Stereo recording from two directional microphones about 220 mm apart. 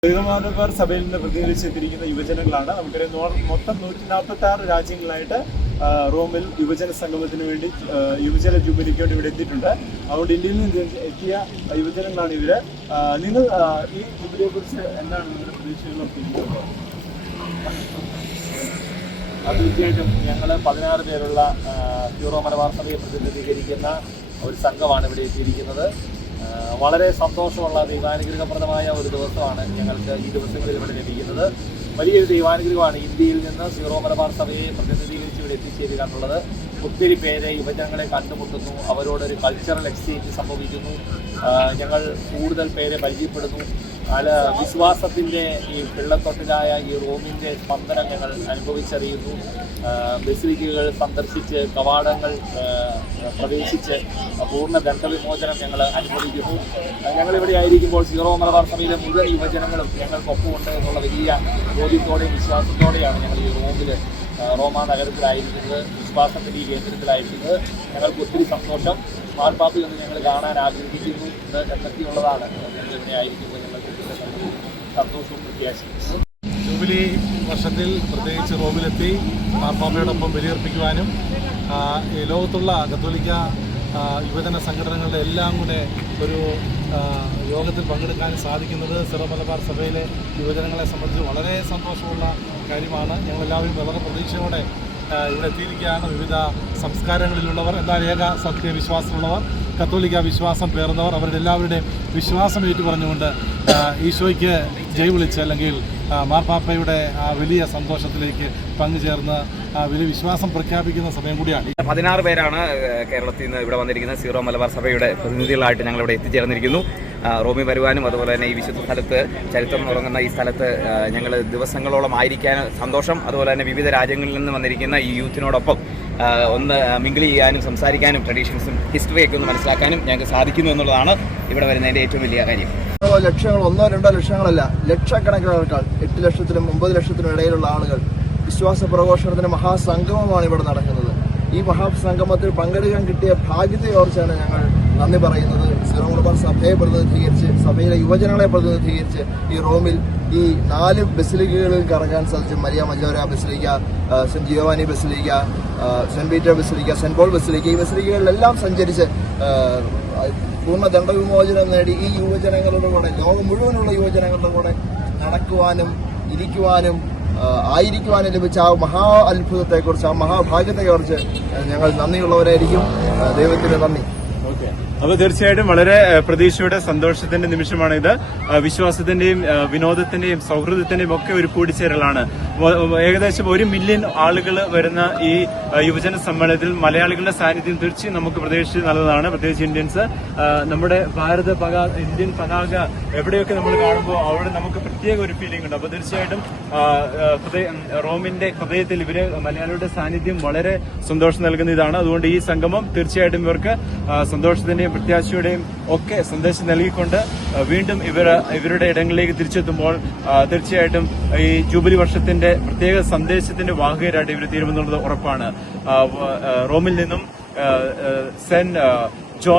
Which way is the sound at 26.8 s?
20° left (ahead or behind).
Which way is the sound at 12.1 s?
15° left (ahead or behind).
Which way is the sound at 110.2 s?
20° right (ahead or behind).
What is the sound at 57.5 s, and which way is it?
Speech, 20° left (ahead or behind).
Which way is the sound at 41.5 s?
20° left (ahead or behind).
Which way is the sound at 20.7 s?
20° left (ahead or behind).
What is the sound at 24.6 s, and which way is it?
Speech, 20° left (ahead or behind).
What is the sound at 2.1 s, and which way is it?
Speech, 20° left (ahead or behind).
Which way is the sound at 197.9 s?
Centre (ahead or behind).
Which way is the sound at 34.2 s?
15° left (ahead or behind).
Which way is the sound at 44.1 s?
20° left (ahead or behind).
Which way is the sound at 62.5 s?
20° left (ahead or behind).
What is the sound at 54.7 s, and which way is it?
Speech, 15° left (ahead or behind).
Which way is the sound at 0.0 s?
15° left (ahead or behind).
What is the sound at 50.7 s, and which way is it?
Speech, 20° left (ahead or behind).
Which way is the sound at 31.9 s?
15° left (ahead or behind).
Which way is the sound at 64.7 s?
20° left (ahead or behind).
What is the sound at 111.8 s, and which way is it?
Speech, 5° right (ahead or behind).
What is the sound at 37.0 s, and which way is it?
Speech, 15° left (ahead or behind).